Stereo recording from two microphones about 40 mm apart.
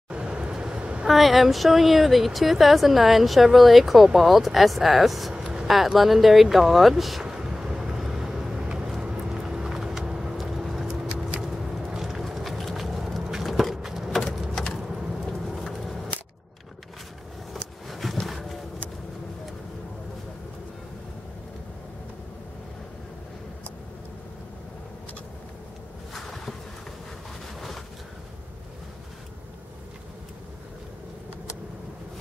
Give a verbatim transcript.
Hi, I'm showing you the two thousand nine Chevrolet Cobalt S S at Londonderry Dodge.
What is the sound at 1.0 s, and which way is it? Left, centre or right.
Speech, centre.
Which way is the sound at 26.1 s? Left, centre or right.
Centre.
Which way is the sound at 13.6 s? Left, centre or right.
Centre.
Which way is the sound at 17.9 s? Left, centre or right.
Centre.